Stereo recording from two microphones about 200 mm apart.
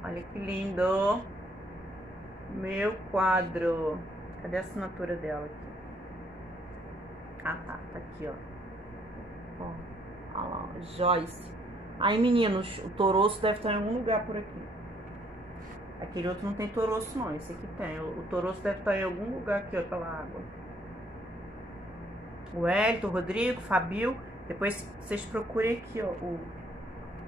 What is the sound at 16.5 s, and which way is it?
Speech, 15° right (ahead or behind).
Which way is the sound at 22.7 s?
5° right (ahead or behind).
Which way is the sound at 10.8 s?
30° right (ahead or behind).